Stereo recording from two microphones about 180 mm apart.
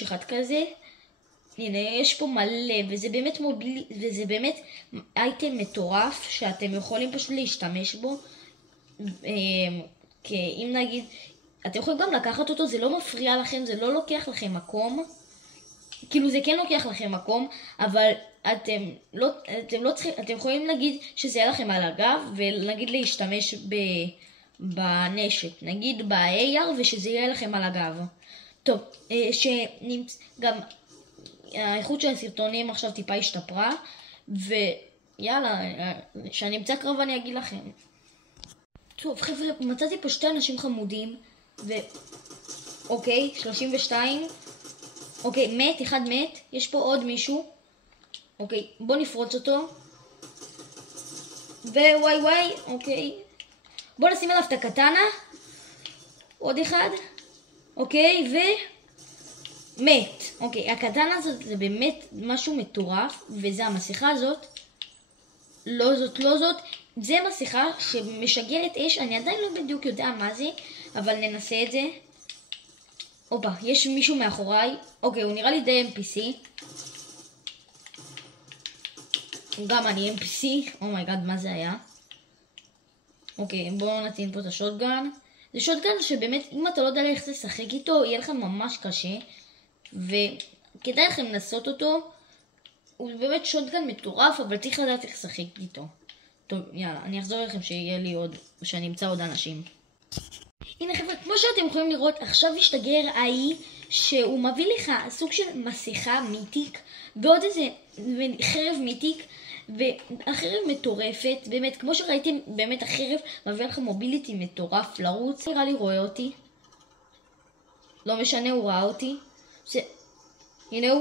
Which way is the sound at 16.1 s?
65° right (ahead or behind).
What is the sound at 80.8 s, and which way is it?
Speech, 70° right (ahead or behind).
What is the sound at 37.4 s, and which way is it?
A woman's voice, 45° right (ahead or behind).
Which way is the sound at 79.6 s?
70° right (ahead or behind).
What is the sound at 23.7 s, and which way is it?
A woman's voice, 65° right (ahead or behind).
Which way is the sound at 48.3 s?
70° right (ahead or behind).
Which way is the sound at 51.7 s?
65° right (ahead or behind).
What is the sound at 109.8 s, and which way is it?
Speech, 65° right (ahead or behind).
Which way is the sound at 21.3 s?
65° right (ahead or behind).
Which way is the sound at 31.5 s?
55° right (ahead or behind).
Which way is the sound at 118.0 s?
60° right (ahead or behind).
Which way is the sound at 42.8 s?
70° right (ahead or behind).